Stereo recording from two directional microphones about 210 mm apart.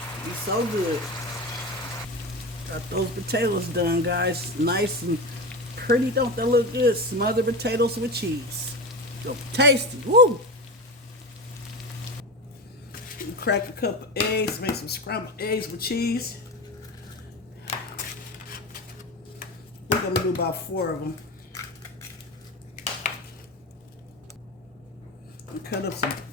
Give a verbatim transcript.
It'll be so good. Got those potatoes done, guys. Nice and pretty, don't they look good? Smothered potatoes with cheese. So tasty. Woo! Crack a couple of eggs, make some scrambled eggs with cheese. I think I'm gonna do about four of them. And cut up some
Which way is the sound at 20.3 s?
50° left (ahead or behind).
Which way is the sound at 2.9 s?
50° right (ahead or behind).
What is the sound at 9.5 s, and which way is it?
Speech, 55° right (ahead or behind).